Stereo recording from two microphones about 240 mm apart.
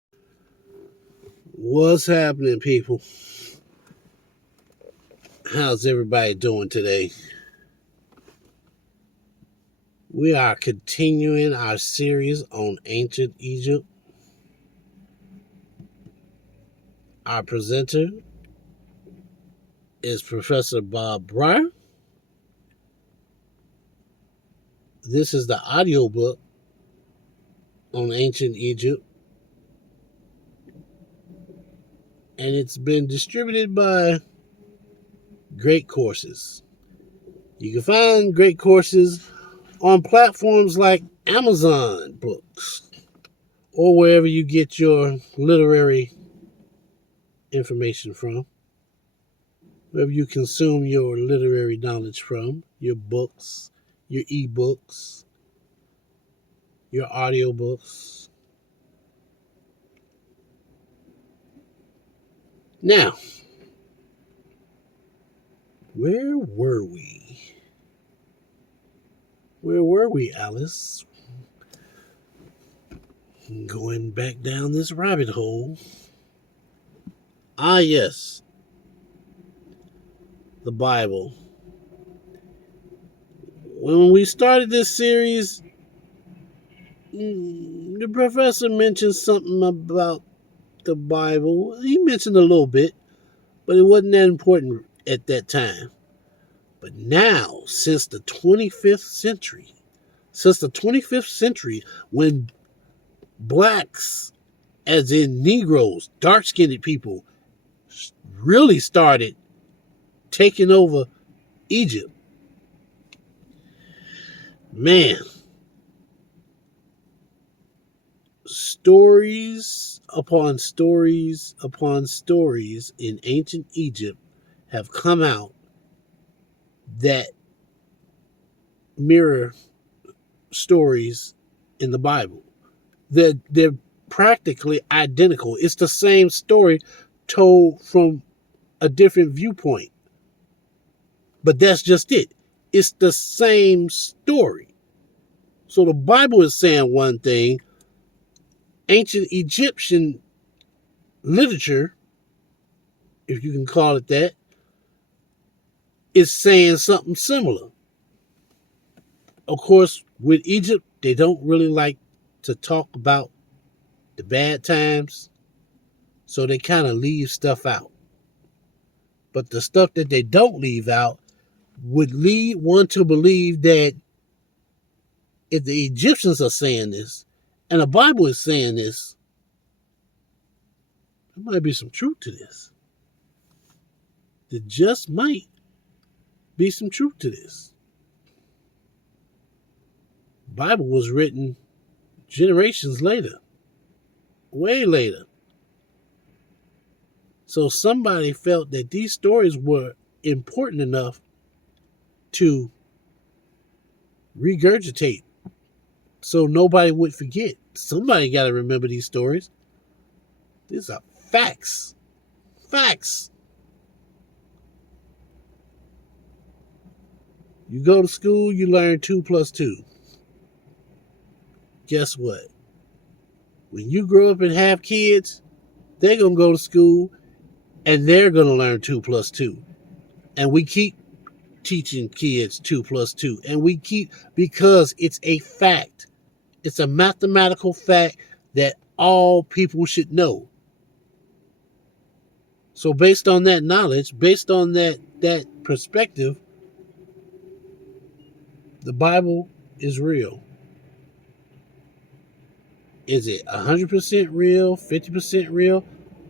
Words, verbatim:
What's happening, people? How's everybody doing today? We are continuing our series on ancient Egypt. Our presenter is Professor Bob Brier. This is the audiobook on ancient Egypt, and it's been distributed by Great Courses. You can find Great Courses on platforms like Amazon Books or wherever you get your literary information from, wherever you consume your literary knowledge from, your books, your ebooks, your audiobooks. Now, where were we? Where were we, Alice? Going back down this rabbit hole. Ah, yes. The Bible. When we started this series, the professor mentioned something about the Bible. He mentioned a little bit, but it wasn't that important at that time. But now, since the twenty-fifth century, since the twenty-fifth century, when blacks, as in Negroes, dark-skinned people, really started taking over Egypt, man, stories upon stories upon stories in ancient Egypt have come out that mirror stories in the Bible. They're, they're practically identical. It's the same story told from a different viewpoint. But that's just it. It's the same story. So the Bible is saying one thing. Ancient Egyptian literature, if you can call it that, is saying something similar. Of course, with Egypt, they don't really like to talk about the bad times, so they kind of leave stuff out. But the stuff that they don't leave out would lead one to believe that if the Egyptians are saying this, and the Bible is saying this, there might be some truth to this. There just might be some truth to this. The Bible was written generations later, way later. So somebody felt that these stories were important enough to regurgitate so nobody would forget. Somebody got to remember these stories. These are facts. Facts. You go to school, you learn two plus two. Guess what? When you grow up and have kids, they're going to go to school and they're going to learn two plus two. And we keep teaching kids two plus two. And we keep, because it's a fact. It's a mathematical fact that all people should know. So based on that knowledge, based on that, that perspective, the Bible is real. Is it one hundred percent real, fifty percent real?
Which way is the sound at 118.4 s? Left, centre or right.
Left.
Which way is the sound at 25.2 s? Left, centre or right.
Left.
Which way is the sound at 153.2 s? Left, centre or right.
Left.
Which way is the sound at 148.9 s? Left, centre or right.
Left.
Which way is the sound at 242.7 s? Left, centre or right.
Left.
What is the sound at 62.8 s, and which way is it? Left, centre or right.
Speech, centre.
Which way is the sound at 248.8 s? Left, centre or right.
Left.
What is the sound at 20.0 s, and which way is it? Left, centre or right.
Speech, left.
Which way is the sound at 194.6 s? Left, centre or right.
Left.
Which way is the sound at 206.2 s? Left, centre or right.
Left.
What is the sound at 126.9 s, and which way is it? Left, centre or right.
Speech, left.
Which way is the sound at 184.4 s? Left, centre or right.
Left.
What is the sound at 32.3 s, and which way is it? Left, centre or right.
Speech, left.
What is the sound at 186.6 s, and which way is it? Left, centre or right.
Speech, left.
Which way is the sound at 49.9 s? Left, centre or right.
Left.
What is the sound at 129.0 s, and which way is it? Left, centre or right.
Speech, left.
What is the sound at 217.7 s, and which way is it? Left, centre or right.
Speech, left.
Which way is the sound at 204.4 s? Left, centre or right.
Left.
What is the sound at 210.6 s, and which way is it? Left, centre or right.
Speech, left.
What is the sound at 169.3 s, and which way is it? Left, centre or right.
Speech, left.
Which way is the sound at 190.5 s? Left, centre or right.
Left.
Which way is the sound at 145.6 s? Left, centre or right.
Left.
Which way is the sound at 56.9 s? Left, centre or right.
Left.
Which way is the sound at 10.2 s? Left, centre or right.
Left.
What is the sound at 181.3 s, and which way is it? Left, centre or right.
Speech, left.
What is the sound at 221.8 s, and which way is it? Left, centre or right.
Speech, left.